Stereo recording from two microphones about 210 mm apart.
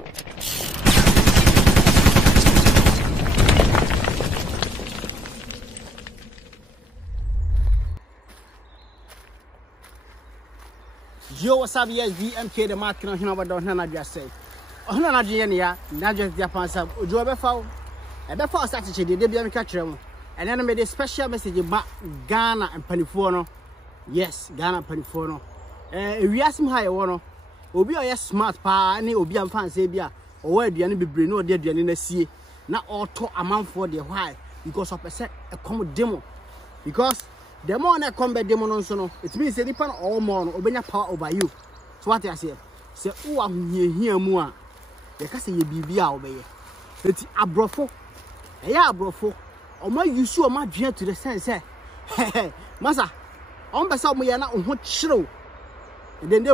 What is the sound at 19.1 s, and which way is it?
Speech, centre (ahead or behind).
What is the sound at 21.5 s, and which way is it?
Speech, 25° right (ahead or behind).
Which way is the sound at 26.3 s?
25° right (ahead or behind).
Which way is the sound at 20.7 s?
25° right (ahead or behind).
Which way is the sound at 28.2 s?
25° right (ahead or behind).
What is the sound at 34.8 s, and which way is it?
Speech, centre (ahead or behind).